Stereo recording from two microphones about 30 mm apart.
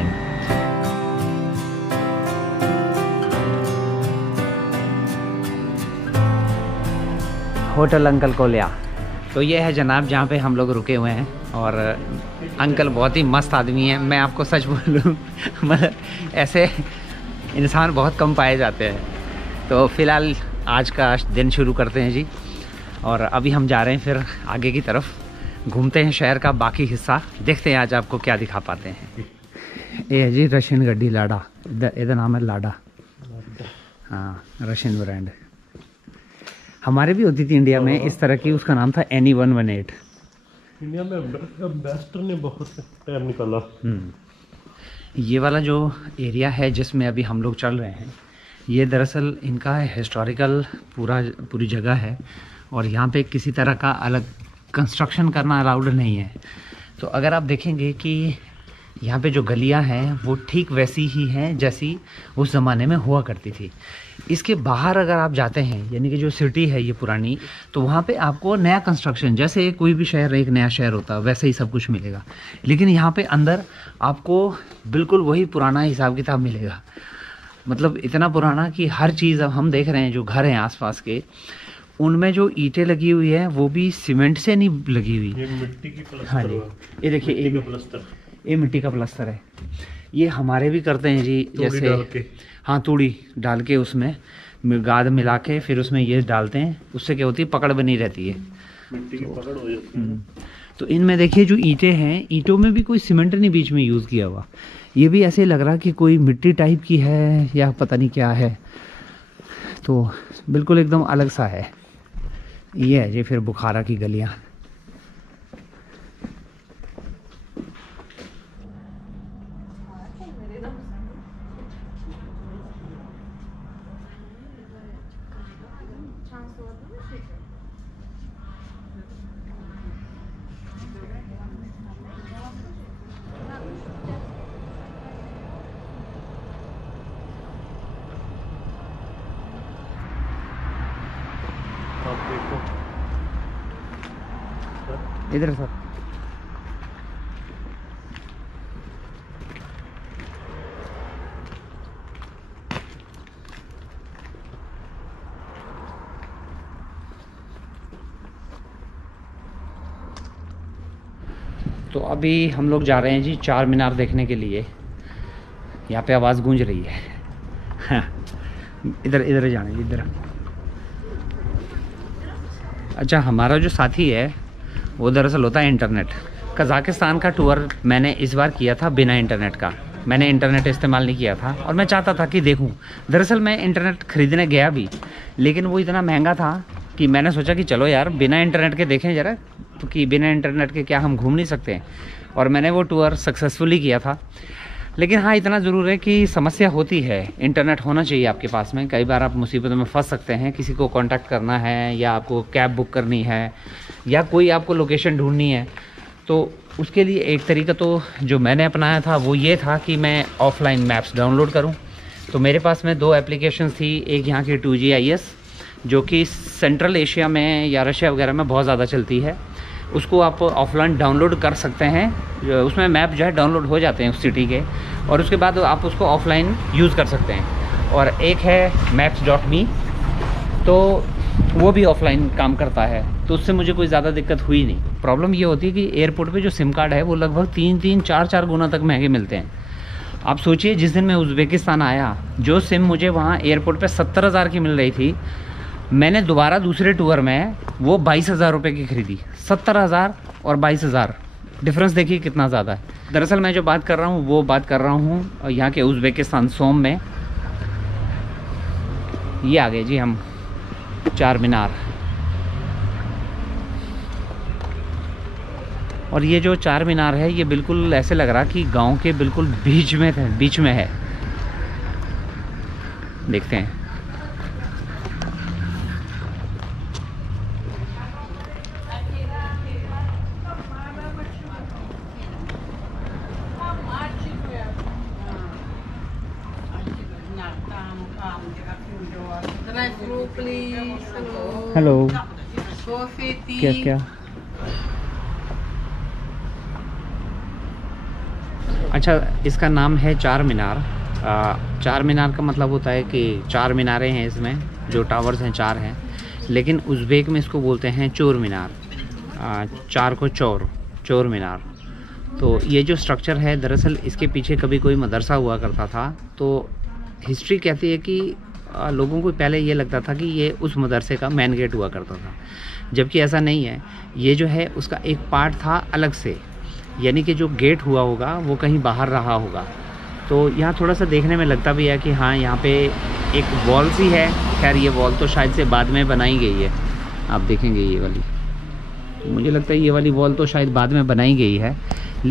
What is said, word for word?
Hotel uncle कोल्या। तो ये है जनाब जहाँ पे हम लोग रुके हुए हैं और अंकल बहुत ही मस्त आदमी है। मैं आपको सच बोलूँ मतलब ऐसे इंसान बहुत कम पाए जाते हैं। तो फ़िलहाल आज का दिन शुरू करते हैं जी और अभी हम जा रहे हैं फिर आगे की तरफ, घूमते हैं शहर का बाकी हिस्सा, देखते हैं आज आपको क्या दिखा पाते हैं। ये है जी रशियन गड्डी लाडा, इधर नाम है लाडा। हाँ रशियन ब्रांड, हमारे भी होती थी इंडिया में इस तरह की, उसका नाम था any one one eight. India में वेस्टर्न ने बहुत टाइम निकाला। ये वाला जो एरिया है जिसमें अभी हम लोग चल रहे हैं, ये दरअसल इनका हिस्टोरिकल पूरा पूरी जगह है और यहाँ पे किसी तरह का अलग कंस्ट्रक्शन करना अलाउड नहीं है। तो अगर आप देखेंगे कि यहाँ पे जो गलियाँ हैं वो ठीक वैसी ही हैं जैसी उस ज़माने में हुआ करती थी। इसके बाहर अगर आप जाते हैं, यानी कि जो सिटी है ये पुरानी, तो वहाँ पे आपको नया कंस्ट्रक्शन, जैसे कोई भी शहर एक नया शहर होता है वैसे ही सब कुछ मिलेगा। लेकिन यहाँ पे अंदर आपको बिल्कुल वही पुराना हिसाब किताब मिलेगा, मतलब इतना पुराना कि हर चीज़, अब हम देख रहे हैं जो घर हैं आसपास के, उनमें जो ईंटें लगी हुई है वो भी सीमेंट से नहीं लगी हुई, ये मिट्टी की प्लास्टर। हाँ जी, ये देखिए ये मिट्टी का प्लास्टर है। ये हमारे भी करते हैं जी, जैसे हाँ तूड़ी डाल के उसमें गाद मिला के फिर उसमें ये डालते हैं, उससे क्या होती है पकड़ बनी रहती है, मिट्टी की पकड़ हो जाती है। तो इनमें देखिए जो ईंटें हैं, ईंटों में भी कोई सीमेंट नहीं बीच में यूज़ किया हुआ, ये भी ऐसे लग रहा कि कोई मिट्टी टाइप की है या पता नहीं क्या है। तो बिल्कुल एकदम अलग सा है। ये है जी फिर बुखारा की गलियाँ। इधर सर तो अभी हम लोग जा रहे हैं जी चार मीनार देखने के लिए। यहाँ पे आवाज़ गूंज रही है। इधर इधर जाने जी, इधर अच्छा, हमारा जो साथी है वो दरअसल होता है इंटरनेट। कज़ाकिस्तान का टूर मैंने इस बार किया था बिना इंटरनेट का, मैंने इंटरनेट इस्तेमाल नहीं किया था और मैं चाहता था कि देखूं। दरअसल मैं इंटरनेट ख़रीदने गया भी, लेकिन वो इतना महंगा था कि मैंने सोचा कि चलो यार बिना इंटरनेट के देखें ज़रा, तो कि बिना इंटरनेट के क्या हम घूम नहीं सकते हैं। और मैंने वो टूर सक्सेसफुली किया था। लेकिन हाँ, इतना ज़रूर है कि समस्या होती है, इंटरनेट होना चाहिए आपके पास में। कई बार आप मुसीबतों में फंस सकते हैं, किसी को कांटेक्ट करना है या आपको कैब बुक करनी है या कोई आपको लोकेशन ढूंढनी है, तो उसके लिए एक तरीका तो जो मैंने अपनाया था वो ये था कि मैं ऑफलाइन मैप्स डाउनलोड करूं। तो मेरे पास में दो एप्लीकेशंस थी, एक यहाँ की टू जी आई एस जो कि सेंट्रल एशिया में या रशिया वगैरह में बहुत ज़्यादा चलती है, उसको आप ऑफलाइन डाउनलोड कर सकते हैं। उसमें मैप जो है डाउनलोड हो जाते हैं उस सिटी के, और उसके बाद आप उसको ऑफलाइन यूज़ कर सकते हैं। और एक है मैप्स डॉट मी, तो वो भी ऑफलाइन काम करता है, तो उससे मुझे कोई ज़्यादा दिक्कत हुई नहीं। प्रॉब्लम ये होती है कि एयरपोर्ट पे जो सिम कार्ड है वो लगभग तीन तीन चार चार गुना तक महंगे मिलते हैं। आप सोचिए, जिस दिन मैं उज़्बेकिस्तान आया, जो सिम मुझे वहाँ एयरपोर्ट पे सत्तर हज़ार की मिल रही थी, मैंने दोबारा दूसरे टूर में वो बाईस हज़ार रुपये की ख़रीदी। सत्तर हज़ार और बाईस हज़ार डिफरेंस देखिए कितना ज़्यादा है। दरअसल मैं जो बात कर रहा हूँ वो बात कर रहा हूँ यहाँ के उज़्बेकिस्तान सोम में। ये आ गए जी हम चार मीनार, और ये जो चार मीनार है ये बिल्कुल ऐसे लग रहा कि गांव के बिल्कुल बीच में थे बीच में है। देखते हैं, हेलो, क्या क्या अच्छा, इसका नाम है चार मीनार। आ, चार मीनार का मतलब होता है कि चार मीनारें हैं इसमें, जो टावर्स हैं चार हैं, लेकिन उज़्बेक में इसको बोलते हैं चोर मीनार। आ, चार को चोर चोर मीनार। तो ये जो स्ट्रक्चर है, दरअसल इसके पीछे कभी कोई मदरसा हुआ करता था। तो हिस्ट्री कहती है कि आ, लोगों को पहले ये लगता था कि ये उस मदरसे का मेन गेट हुआ करता था, जबकि ऐसा नहीं है। ये जो है उसका एक पार्ट था अलग से, यानी कि जो गेट हुआ होगा वो कहीं बाहर रहा होगा। तो यहाँ थोड़ा सा देखने में लगता भी है कि हाँ, यहाँ पे एक वॉल सी है। खैर ये वॉल तो शायद से बाद में बनाई गई है, आप देखेंगे ये वाली, मुझे लगता है ये वाली वॉल तो शायद बाद में बनाई गई है।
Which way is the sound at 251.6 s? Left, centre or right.
Centre.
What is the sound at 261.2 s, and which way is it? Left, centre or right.
Speech, centre.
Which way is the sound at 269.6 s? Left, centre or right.
Right.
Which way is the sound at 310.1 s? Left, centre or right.
Right.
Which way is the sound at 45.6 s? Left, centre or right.
Right.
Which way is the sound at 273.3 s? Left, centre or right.
Centre.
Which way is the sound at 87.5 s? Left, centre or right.
Right.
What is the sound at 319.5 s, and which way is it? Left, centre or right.
Speech, right.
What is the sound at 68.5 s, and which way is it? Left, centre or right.
Speech, right.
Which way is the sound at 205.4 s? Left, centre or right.
Right.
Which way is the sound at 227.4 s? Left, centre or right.
Right.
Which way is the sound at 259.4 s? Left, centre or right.
Right.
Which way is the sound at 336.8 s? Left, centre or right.
Centre.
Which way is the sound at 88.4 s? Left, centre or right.
Centre.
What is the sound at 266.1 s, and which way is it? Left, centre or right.
Speech, right.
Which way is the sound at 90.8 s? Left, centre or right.
Centre.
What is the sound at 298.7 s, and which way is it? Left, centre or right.
Speech, centre.